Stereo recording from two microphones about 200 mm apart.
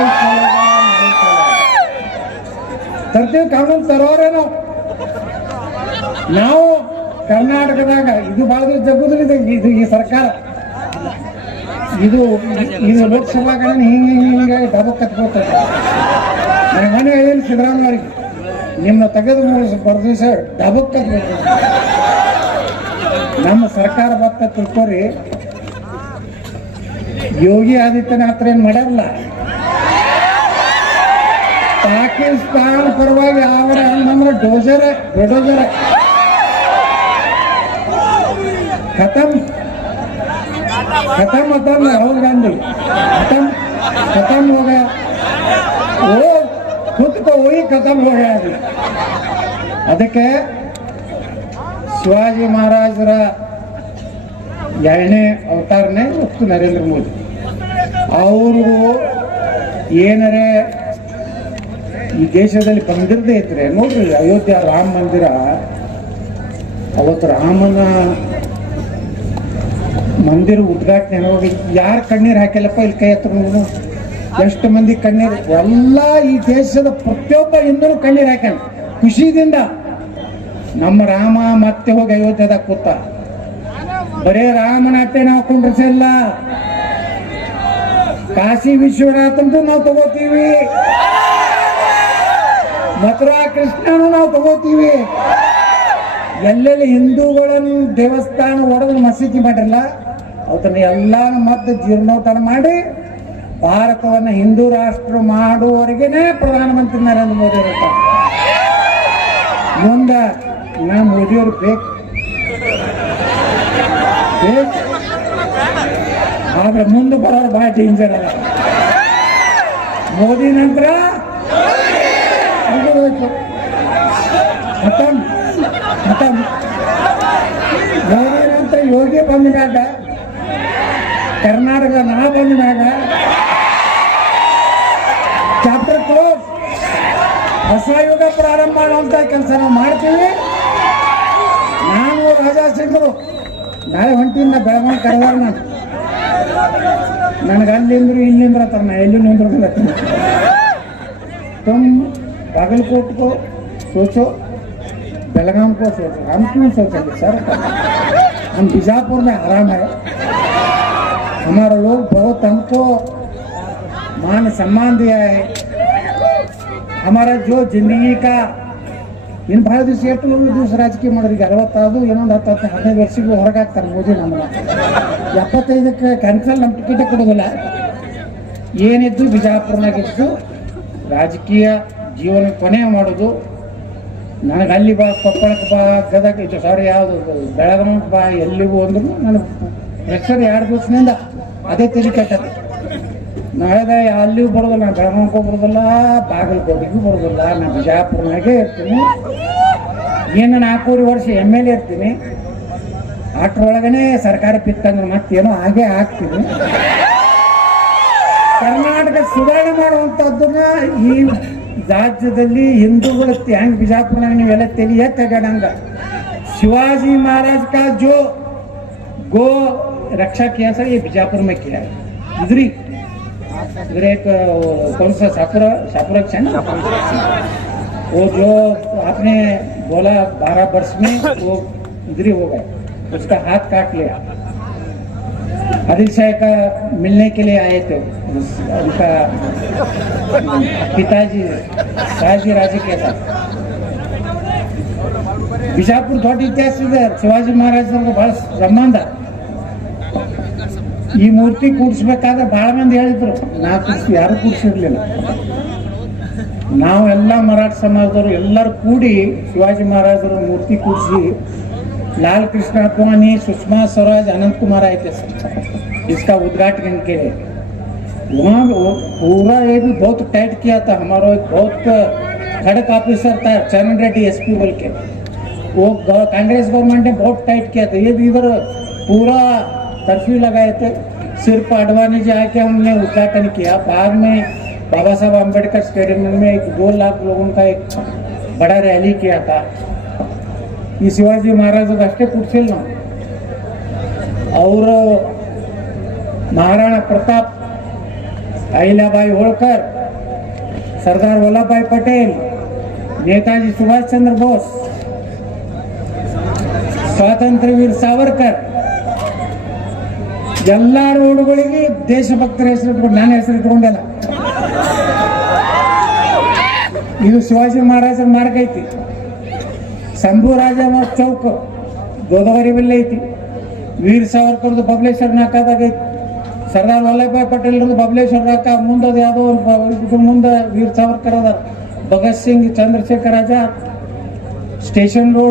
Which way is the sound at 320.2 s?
55° left (ahead or behind).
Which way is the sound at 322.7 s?
50° left (ahead or behind).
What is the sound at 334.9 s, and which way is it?
Speech, 50° left (ahead or behind).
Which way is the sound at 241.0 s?
50° left (ahead or behind).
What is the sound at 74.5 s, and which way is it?
A man's voice, 55° left (ahead or behind).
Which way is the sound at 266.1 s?
50° left (ahead or behind).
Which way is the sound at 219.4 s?
55° left (ahead or behind).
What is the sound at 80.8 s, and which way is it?
A man's voice, 55° left (ahead or behind).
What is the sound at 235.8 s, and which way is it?
A man's voice, 50° left (ahead or behind).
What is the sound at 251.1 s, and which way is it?
A man's voice, 55° left (ahead or behind).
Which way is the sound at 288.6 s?
50° left (ahead or behind).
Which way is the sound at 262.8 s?
50° left (ahead or behind).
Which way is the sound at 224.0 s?
50° left (ahead or behind).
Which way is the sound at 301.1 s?
50° left (ahead or behind).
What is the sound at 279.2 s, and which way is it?
A man's voice, 50° left (ahead or behind).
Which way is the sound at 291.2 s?
50° left (ahead or behind).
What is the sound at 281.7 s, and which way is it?
A man's voice, 50° left (ahead or behind).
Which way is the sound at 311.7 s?
50° left (ahead or behind).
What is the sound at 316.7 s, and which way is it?
Chatter, 50° left (ahead or behind).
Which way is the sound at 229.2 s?
55° left (ahead or behind).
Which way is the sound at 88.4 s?
55° left (ahead or behind).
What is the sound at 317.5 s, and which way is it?
Speech, 50° left (ahead or behind).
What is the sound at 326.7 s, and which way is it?
Speech, 50° left (ahead or behind).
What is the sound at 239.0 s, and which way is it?
A man's voice, 55° left (ahead or behind).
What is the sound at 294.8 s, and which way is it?
A man's voice, 50° left (ahead or behind).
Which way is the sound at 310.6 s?
45° left (ahead or behind).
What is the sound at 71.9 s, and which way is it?
A man's voice, 55° left (ahead or behind).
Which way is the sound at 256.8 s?
50° left (ahead or behind).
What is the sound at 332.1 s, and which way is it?
Speech, 50° left (ahead or behind).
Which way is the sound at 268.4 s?
55° left (ahead or behind).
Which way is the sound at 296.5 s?
50° left (ahead or behind).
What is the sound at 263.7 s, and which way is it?
A man's voice, 50° left (ahead or behind).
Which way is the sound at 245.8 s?
55° left (ahead or behind).